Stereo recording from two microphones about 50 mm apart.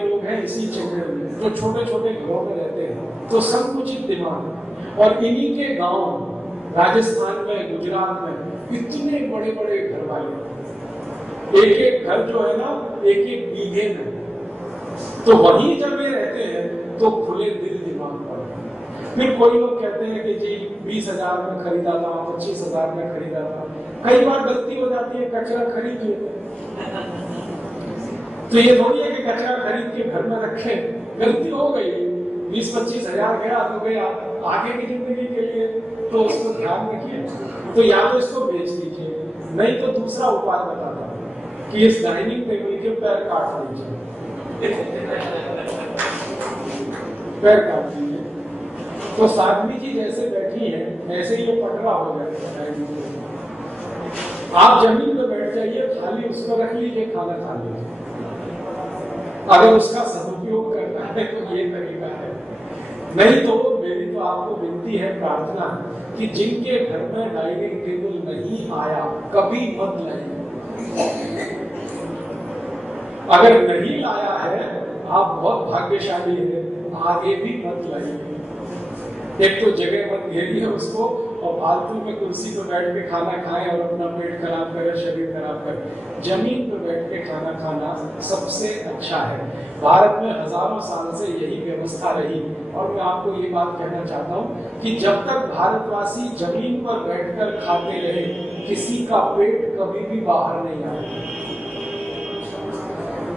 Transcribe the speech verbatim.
लोग हैं इसी क्षेत्र में जो छोटे छोटे घरों में रहते हैं, तो संकुचित दिमाग, और इन्हीं के गांव राजस्थान में, गुजरात में इतने बड़े बड़े घर वाले, एक एक घर जो है ना एक एक बीघे में, तो वहीं जब वे रहते हैं तो खुले दिल दिमाग पर। फिर कोई लोग कहते हैं कि जी बीस हजार में खरीदा था, पच्चीस हजार में खरीदा था। कई बार गलती हो जाती है, कचरा खरीद लेते, तो ये थोड़ी है कि कचरा खरीद के घर में रखे, गलती हो गई, बीस पच्चीस हजार गया तो गया, आगे की जिंदगी के लिए तो उसको ध्यान रखिए। तो या तो इसको बेच दीजिए, नहीं तो दूसरा उपाय बताता हूँ कि इस डाइनिंग टेबल के पैर काट दीजिए, पैर काट दीजिए, तो साध्वी जी जैसे बैठी हैं ऐसे ही ये पटरा हो जाएगा। आप जमीन पे बैठ जाइए, खाली उसको रख लीजिए, खाना खा लीजिए। अगर उसका सदुपयोग करना है तो ये तरीका है, नहीं तो मेरी तो आपको विनती है, प्रार्थना कि जिनके घर में डाइनिंग टेबल नहीं आया कभी मत लाइए। अगर नहीं लाया है आप बहुत भाग्यशाली है, आगे भी मत लाइए। एक तो जगह मत घेरिए उसको, और फालतू में कुर्सी पर बैठ के खाना खाएं और अपना पेट खराब करे, शरीर खराब करे। जमीन पर बैठ के खाना खाना सबसे अच्छा है। भारत में हजारों साल से यही व्यवस्था रही, और मैं आपको ये बात कहना चाहता हूँ कि जब तक भारतवासी जमीन पर बैठकर खाते रहे, किसी का पेट कभी भी बाहर नहीं आया।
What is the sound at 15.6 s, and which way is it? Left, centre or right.
A man's voice, right.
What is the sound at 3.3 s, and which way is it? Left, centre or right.
A man's voice, right.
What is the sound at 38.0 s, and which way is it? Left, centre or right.
A man's voice, right.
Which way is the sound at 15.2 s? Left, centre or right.
Right.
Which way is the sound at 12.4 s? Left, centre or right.
Right.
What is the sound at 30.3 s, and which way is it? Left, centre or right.
A man's voice, right.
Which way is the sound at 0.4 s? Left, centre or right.
Right.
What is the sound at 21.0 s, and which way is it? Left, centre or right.
A man's voice, right.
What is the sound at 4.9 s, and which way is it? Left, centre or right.
A man's voice, right.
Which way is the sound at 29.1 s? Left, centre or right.
Right.